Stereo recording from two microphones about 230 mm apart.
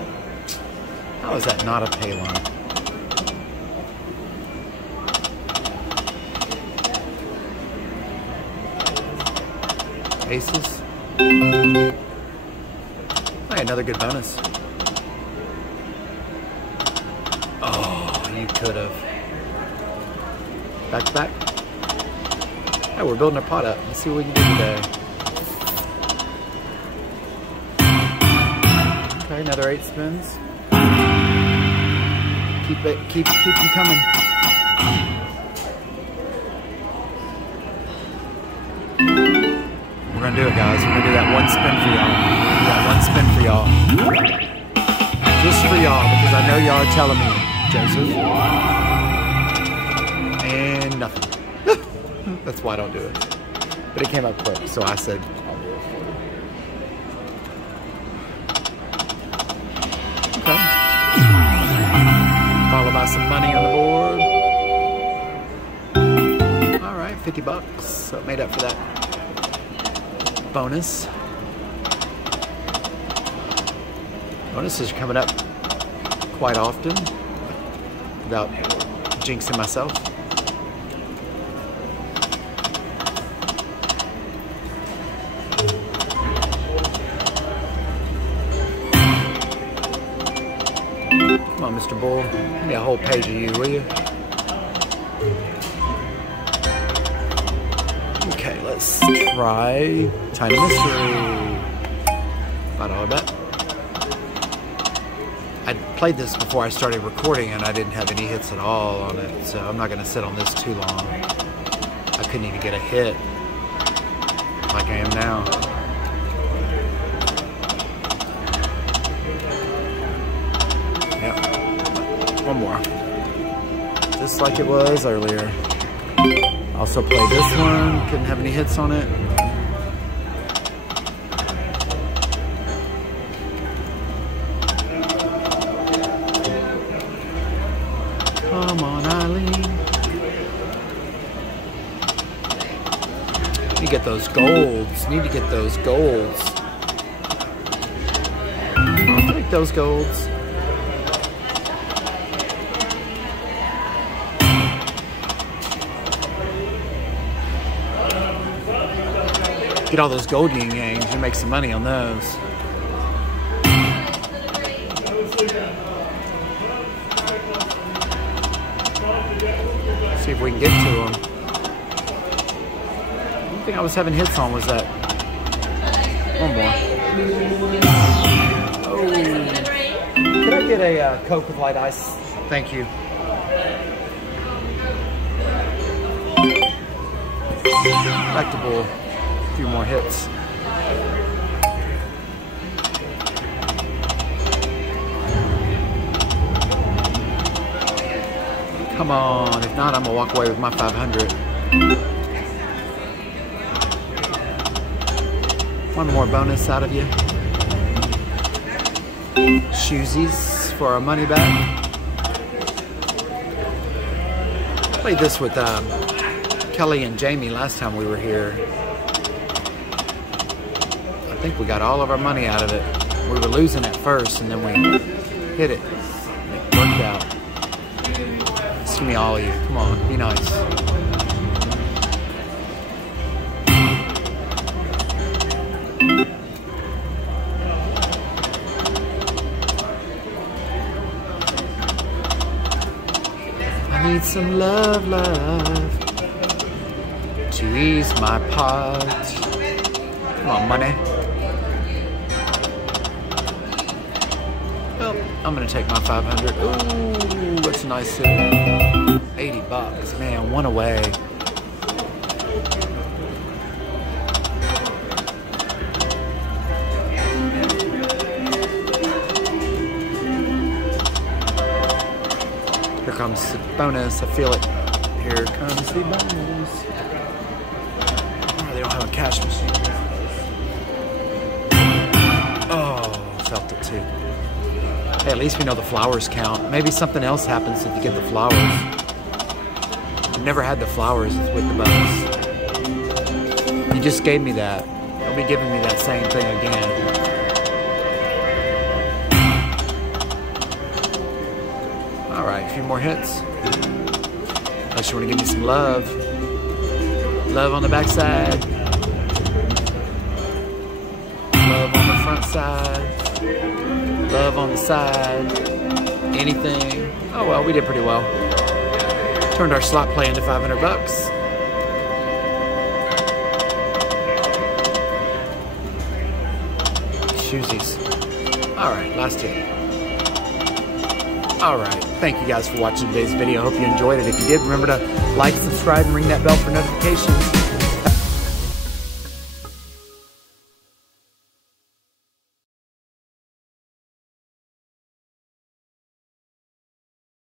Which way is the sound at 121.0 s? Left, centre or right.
Centre.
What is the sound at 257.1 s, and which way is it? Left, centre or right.
Speech, right.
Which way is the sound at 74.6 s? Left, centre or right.
Centre.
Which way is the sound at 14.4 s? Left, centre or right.
Right.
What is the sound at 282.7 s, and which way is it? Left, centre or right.
Music, centre.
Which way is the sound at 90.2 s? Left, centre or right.
Right.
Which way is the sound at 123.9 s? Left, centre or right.
Centre.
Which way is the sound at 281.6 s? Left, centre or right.
Centre.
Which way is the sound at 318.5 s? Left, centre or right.
Centre.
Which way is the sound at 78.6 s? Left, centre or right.
Left.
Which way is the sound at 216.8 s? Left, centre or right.
Centre.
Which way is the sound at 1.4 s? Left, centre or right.
Centre.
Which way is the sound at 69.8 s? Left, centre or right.
Right.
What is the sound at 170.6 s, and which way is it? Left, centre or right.
Speech, centre.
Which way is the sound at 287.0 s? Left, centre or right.
Centre.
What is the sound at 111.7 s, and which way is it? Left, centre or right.
Typing, right.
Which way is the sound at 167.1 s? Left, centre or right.
Centre.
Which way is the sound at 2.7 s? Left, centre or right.
Right.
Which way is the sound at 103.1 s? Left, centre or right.
Centre.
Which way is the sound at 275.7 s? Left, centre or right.
Right.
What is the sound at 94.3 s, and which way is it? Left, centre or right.
Typing, right.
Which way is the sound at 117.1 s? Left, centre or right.
Centre.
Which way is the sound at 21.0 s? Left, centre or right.
Left.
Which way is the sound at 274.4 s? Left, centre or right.
Centre.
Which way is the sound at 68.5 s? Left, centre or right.
Centre.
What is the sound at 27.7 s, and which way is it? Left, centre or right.
Music, centre.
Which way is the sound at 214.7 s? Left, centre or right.
Centre.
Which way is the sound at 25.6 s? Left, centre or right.
Right.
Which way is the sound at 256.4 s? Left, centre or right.
Centre.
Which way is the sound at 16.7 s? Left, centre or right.
Centre.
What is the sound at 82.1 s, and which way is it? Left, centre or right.
Typing, centre.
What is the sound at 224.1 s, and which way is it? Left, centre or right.
Speech, centre.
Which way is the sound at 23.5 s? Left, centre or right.
Centre.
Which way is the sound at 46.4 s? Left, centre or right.
Centre.